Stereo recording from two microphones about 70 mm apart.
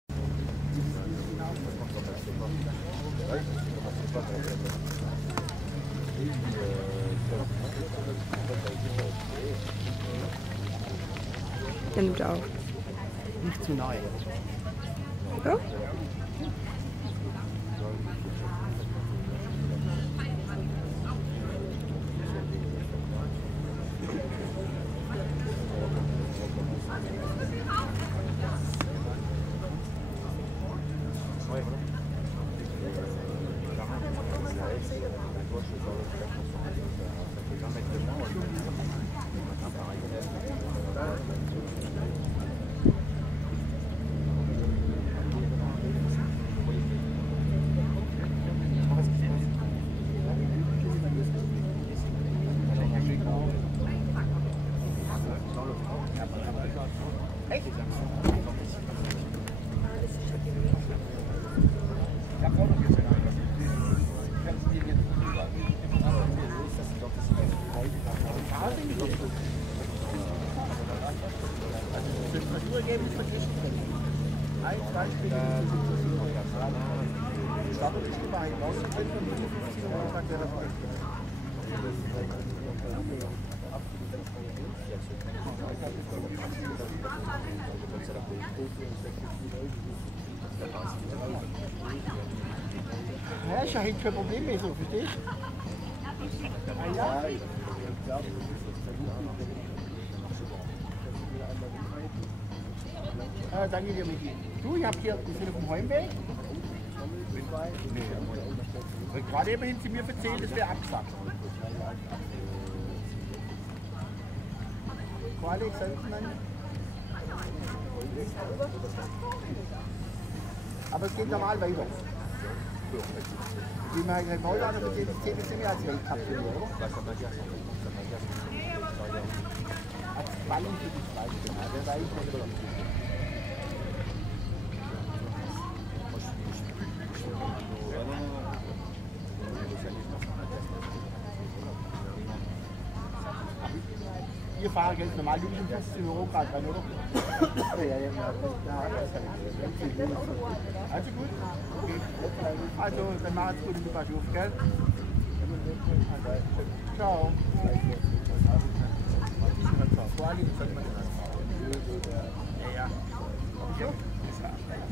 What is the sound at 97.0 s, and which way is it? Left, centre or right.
Speech, centre.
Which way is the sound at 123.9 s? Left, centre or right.
Right.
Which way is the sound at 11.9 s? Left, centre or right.
Centre.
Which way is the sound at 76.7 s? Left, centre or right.
Centre.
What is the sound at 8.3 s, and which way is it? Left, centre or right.
Speech, centre.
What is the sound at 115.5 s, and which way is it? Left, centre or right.
Speech, right.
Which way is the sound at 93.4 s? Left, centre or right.
Right.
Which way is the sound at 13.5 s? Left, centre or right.
Right.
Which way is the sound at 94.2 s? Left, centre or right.
Right.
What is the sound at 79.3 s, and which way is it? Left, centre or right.
Speech, left.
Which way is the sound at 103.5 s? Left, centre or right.
Right.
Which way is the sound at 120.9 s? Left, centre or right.
Right.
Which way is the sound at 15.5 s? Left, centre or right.
Centre.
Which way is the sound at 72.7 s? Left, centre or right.
Right.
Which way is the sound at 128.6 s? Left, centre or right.
Left.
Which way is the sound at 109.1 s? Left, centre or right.
Right.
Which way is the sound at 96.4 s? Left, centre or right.
Right.